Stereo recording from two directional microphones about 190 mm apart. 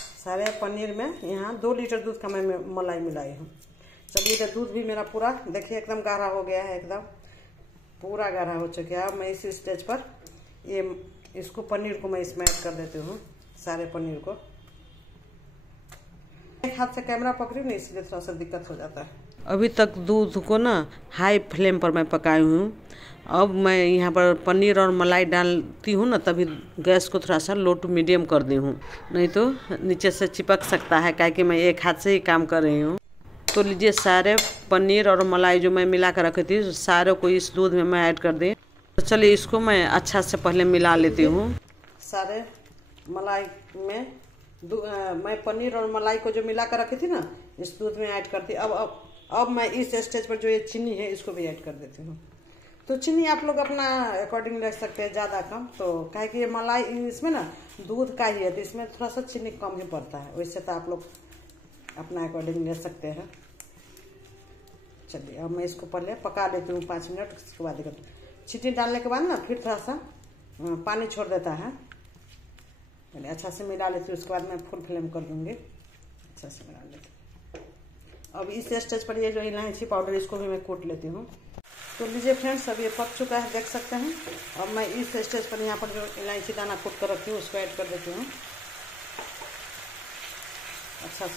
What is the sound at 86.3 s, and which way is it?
Speech, 5° left (ahead or behind).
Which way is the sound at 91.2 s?
10° left (ahead or behind).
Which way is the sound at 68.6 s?
15° left (ahead or behind).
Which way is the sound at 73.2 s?
10° left (ahead or behind).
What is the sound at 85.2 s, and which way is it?
Speech, 15° left (ahead or behind).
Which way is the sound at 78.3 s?
15° left (ahead or behind).